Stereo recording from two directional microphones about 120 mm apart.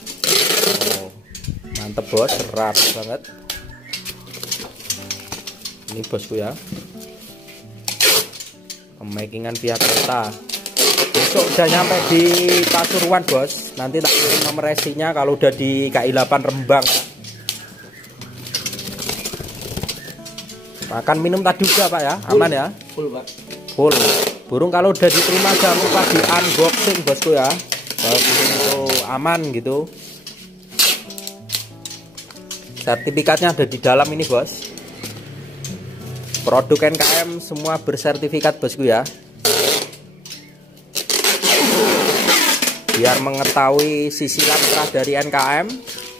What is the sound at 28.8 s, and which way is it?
Speech, 10° left (ahead or behind).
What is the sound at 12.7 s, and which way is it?
Speech, 20° left (ahead or behind).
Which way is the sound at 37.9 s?
20° left (ahead or behind).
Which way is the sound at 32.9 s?
25° left (ahead or behind).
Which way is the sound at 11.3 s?
15° left (ahead or behind).